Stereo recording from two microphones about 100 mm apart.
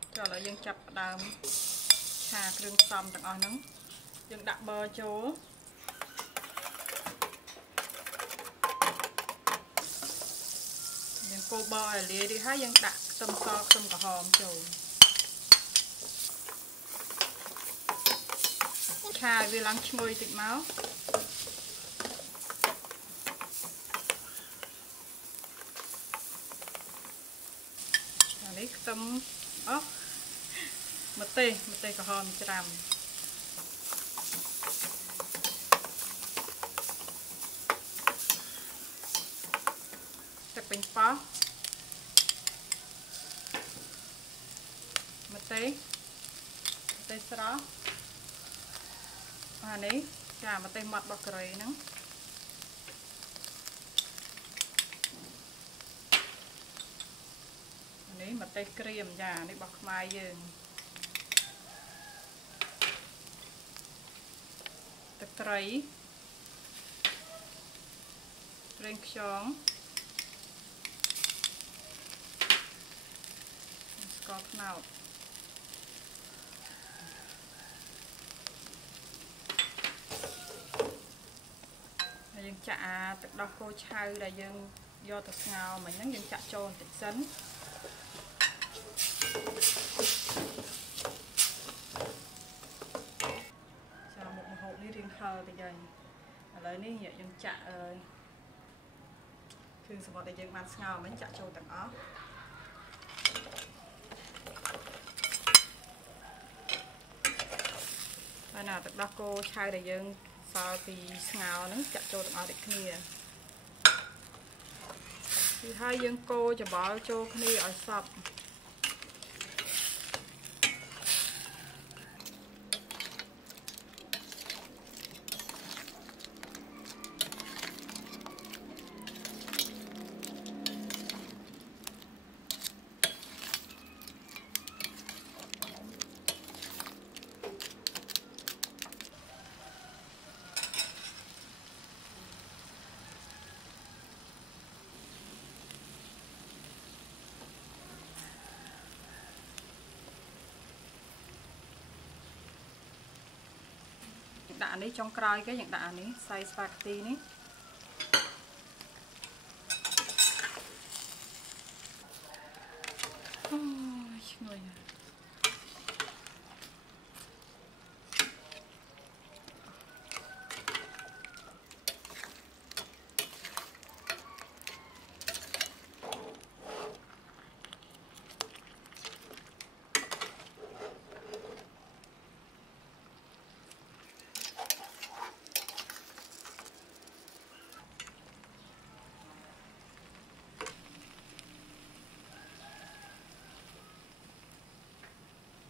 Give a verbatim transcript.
cho là dân chập đàm hạt rừng xăm tặng ở nắng dân đặt bơ chỗ dân cô bơ là lia đi hết dân đặt tôm so tôm cả hòm chỗ khai vì lắng mùi thịt máu đấy tôm ốc một tê một tê cả hòm cho làm tập bánh phó một tê một tê sau đó à này cả một tay mặt bọc rồi nắng này một tay cream già này bọc mai dừng tập trái rèn chóng có nào dân chạ tự đo cô chai là dân do thật ngào mà nhắn dân chạ trôn tịch sấn chào một hộp ní riêng thơ thì dành lấy ní nhẹ dân chạ ơi thường sử dụng để dân mang ngào mấy chạ trôn tặng ó đây nào tự đo cô chai là dân sau thì ngào nó chặt cho tụi nó để kia thì hai dân cô cho bỏ cho kia ở sập đạn đấy trong cày cái những đạn ấy xay spaghetti này người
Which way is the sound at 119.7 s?
15° right (ahead or behind).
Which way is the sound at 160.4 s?
5° left (ahead or behind).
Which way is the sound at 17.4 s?
Centre (ahead or behind).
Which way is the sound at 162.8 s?
5° left (ahead or behind).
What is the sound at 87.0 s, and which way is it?
A woman's voice, centre (ahead or behind).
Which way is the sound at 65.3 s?
5° right (ahead or behind).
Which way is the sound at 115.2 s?
15° right (ahead or behind).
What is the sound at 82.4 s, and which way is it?
Speech, 5° right (ahead or behind).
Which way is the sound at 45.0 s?
Centre (ahead or behind).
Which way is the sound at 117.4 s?
10° right (ahead or behind).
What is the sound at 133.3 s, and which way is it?
Cutlery, centre (ahead or behind).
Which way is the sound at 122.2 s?
Centre (ahead or behind).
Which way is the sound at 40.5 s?
5° right (ahead or behind).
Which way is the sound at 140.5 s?
20° right (ahead or behind).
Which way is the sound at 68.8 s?
5° right (ahead or behind).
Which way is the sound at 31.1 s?
5° right (ahead or behind).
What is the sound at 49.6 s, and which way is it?
Frying, 5° right (ahead or behind).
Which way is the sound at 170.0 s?
5° right (ahead or behind).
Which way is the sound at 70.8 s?
5° right (ahead or behind).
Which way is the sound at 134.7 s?
5° left (ahead or behind).